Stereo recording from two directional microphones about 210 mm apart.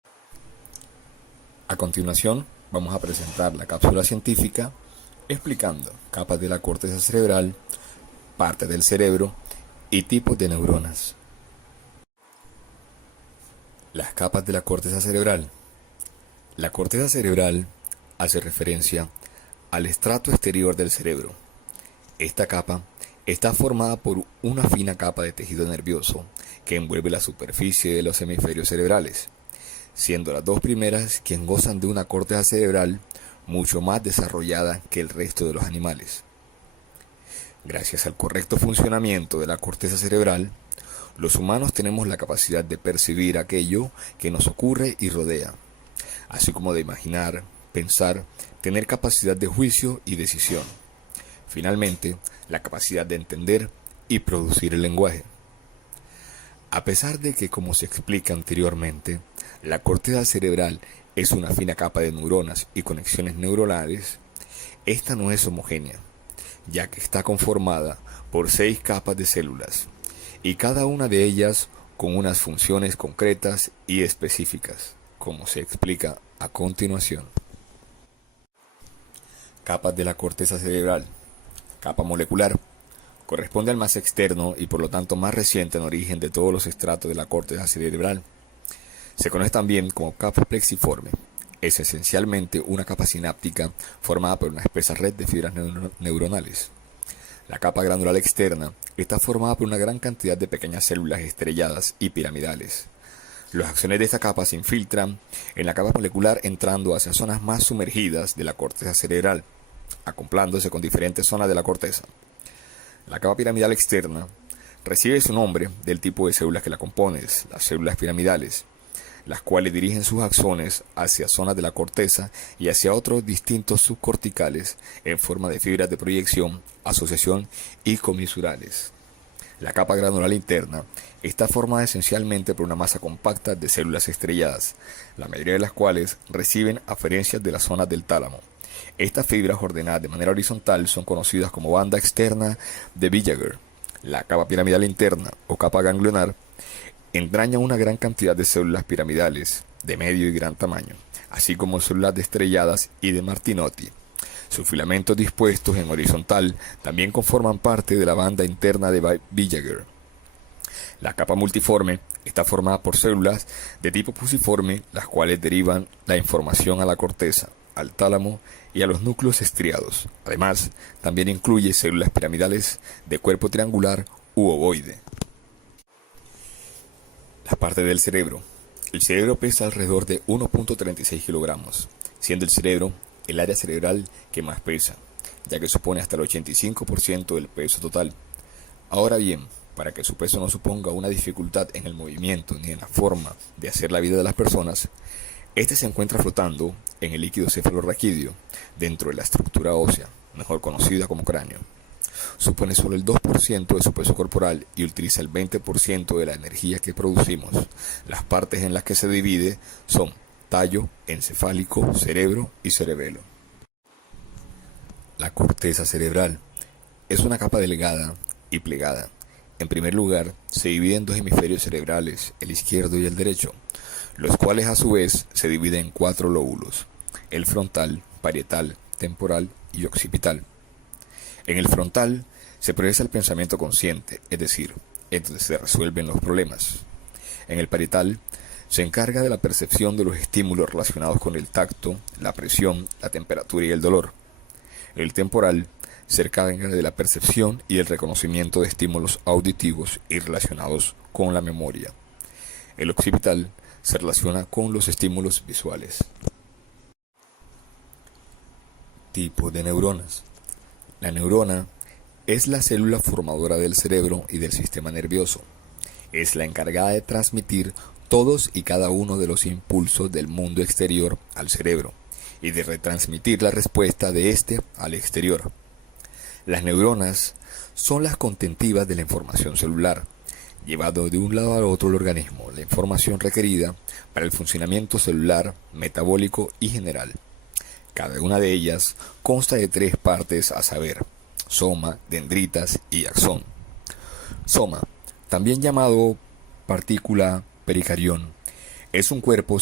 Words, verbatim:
A continuación, vamos a presentar la cápsula científica explicando capas de la corteza cerebral, partes del cerebro y tipos de neuronas. Las capas de la corteza cerebral. La corteza cerebral hace referencia al estrato exterior del cerebro. Esta capa está formada por una fina capa de tejido nervioso que envuelve la superficie de los hemisferios cerebrales, siendo las dos primeras quien gozan de una corteza cerebral mucho más desarrollada que el resto de los animales. Gracias al correcto funcionamiento de la corteza cerebral, los humanos tenemos la capacidad de percibir aquello que nos ocurre y rodea, así como de imaginar, pensar, tener capacidad de juicio y decisión. Finalmente, la capacidad de entender y producir el lenguaje. A pesar de que, como se explica anteriormente, la corteza cerebral es una fina capa de neuronas y conexiones neuronales, esta no es homogénea, ya que está conformada por seis capas de células, y cada una de ellas con unas funciones concretas y específicas, como se explica a continuación. Capas de la corteza cerebral. Capa molecular. Corresponde al más externo y por lo tanto más reciente en origen de todos los estratos de la corteza cerebral. Se conoce también como capa plexiforme. Es esencialmente una capa sináptica formada por una espesa red de fibras neuro- neuronales. La capa granular externa está formada por una gran cantidad de pequeñas células estrelladas y piramidales. Los axones de esta capa se infiltran en la capa molecular entrando hacia zonas más sumergidas de la corteza cerebral, acoplándose con diferentes zonas de la corteza. La capa piramidal externa recibe su nombre del tipo de células que la componen, las células piramidales, las cuales dirigen sus axones hacia zonas de la corteza y hacia otros distintos subcorticales en forma de fibras de proyección, asociación y comisurales. La capa granular interna está formada esencialmente por una masa compacta de células estrelladas, la mayoría de las cuales reciben aferencias de las zonas del tálamo. Estas fibras ordenadas de manera horizontal son conocidas como banda externa de Villager. La capa piramidal interna o capa ganglionar entraña una gran cantidad de células piramidales de medio y gran tamaño, así como células de estrelladas y de Martinotti. Sus filamentos dispuestos en horizontal también conforman parte de la banda interna de Villager. La capa multiforme está formada por células de tipo fusiforme, las cuales derivan la información a la corteza, al tálamo y a los núcleos estriados. Además, también incluye células piramidales de cuerpo triangular u ovoide. La parte del cerebro. El cerebro pesa alrededor de uno punto treinta y seis kilogramos, siendo el cerebro el área cerebral que más pesa, ya que supone hasta el ochenta y cinco por ciento del peso total. Ahora bien, para que su peso no suponga una dificultad en el movimiento ni en la forma de hacer la vida de las personas, este se encuentra flotando en el líquido cefalorraquídeo, dentro de la estructura ósea, mejor conocida como cráneo. Supone solo el dos por ciento de su peso corporal y utiliza el veinte por ciento de la energía que producimos. Las partes en las que se divide son tallo, encefálico, cerebro y cerebelo. La corteza cerebral es una capa delgada y plegada. En primer lugar, se divide en dos hemisferios cerebrales, el izquierdo y el derecho, los cuales a su vez se dividen en cuatro lóbulos: el frontal, parietal, temporal y occipital. En el frontal se procesa el pensamiento consciente, es decir, es donde se resuelven los problemas. En el parietal se encarga de la percepción de los estímulos relacionados con el tacto, la presión, la temperatura y el dolor. El temporal se encarga de la percepción y el reconocimiento de estímulos auditivos y relacionados con la memoria. El occipital se relaciona con los estímulos visuales. Tipo de neuronas. La neurona es la célula formadora del cerebro y del sistema nervioso. Es la encargada de transmitir todos y cada uno de los impulsos del mundo exterior al cerebro y de retransmitir la respuesta de éste al exterior. Las neuronas son las contentivas de la información celular, llevando de un lado al otro del organismo la información requerida para el funcionamiento celular, metabólico y general. Cada una de ellas consta de tres partes, a saber, soma, dendritas y axón. Soma, también llamado partícula pericarión, es un cuerpo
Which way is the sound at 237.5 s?
45° right (ahead or behind).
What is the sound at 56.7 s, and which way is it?
Speech, 45° right (ahead or behind).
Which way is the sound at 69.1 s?
45° right (ahead or behind).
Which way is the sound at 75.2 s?
35° right (ahead or behind).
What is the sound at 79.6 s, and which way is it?
Speech, 40° right (ahead or behind).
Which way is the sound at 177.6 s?
40° right (ahead or behind).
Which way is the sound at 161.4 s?
50° right (ahead or behind).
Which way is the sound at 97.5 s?
45° right (ahead or behind).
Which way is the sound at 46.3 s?
45° right (ahead or behind).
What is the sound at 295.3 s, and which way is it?
Speech, 50° right (ahead or behind).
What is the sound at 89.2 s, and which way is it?
Speech, 45° right (ahead or behind).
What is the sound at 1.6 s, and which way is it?
Speech, 35° right (ahead or behind).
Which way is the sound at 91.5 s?
45° right (ahead or behind).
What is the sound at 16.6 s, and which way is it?
Speech, 45° right (ahead or behind).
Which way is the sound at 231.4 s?
45° right (ahead or behind).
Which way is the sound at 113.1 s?
50° right (ahead or behind).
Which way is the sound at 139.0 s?
50° right (ahead or behind).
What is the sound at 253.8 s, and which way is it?
Speech, 45° right (ahead or behind).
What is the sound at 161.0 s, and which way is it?
Speech, 45° right (ahead or behind).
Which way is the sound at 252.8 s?
45° right (ahead or behind).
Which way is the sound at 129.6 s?
45° right (ahead or behind).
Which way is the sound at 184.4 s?
40° right (ahead or behind).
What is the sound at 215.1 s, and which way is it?
Speech, 40° right (ahead or behind).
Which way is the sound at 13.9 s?
40° right (ahead or behind).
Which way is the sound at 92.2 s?
45° right (ahead or behind).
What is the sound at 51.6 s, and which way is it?
Speech, 45° right (ahead or behind).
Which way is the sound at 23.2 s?
50° right (ahead or behind).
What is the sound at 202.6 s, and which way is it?
Speech, 50° right (ahead or behind).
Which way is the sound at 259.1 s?
35° right (ahead or behind).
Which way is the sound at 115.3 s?
45° right (ahead or behind).